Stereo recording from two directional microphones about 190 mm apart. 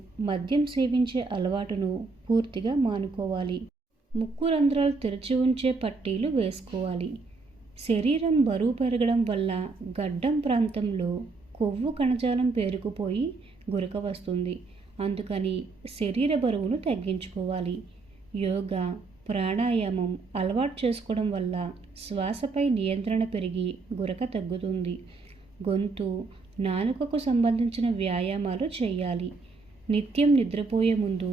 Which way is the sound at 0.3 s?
25° right (ahead or behind).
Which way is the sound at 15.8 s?
30° right (ahead or behind).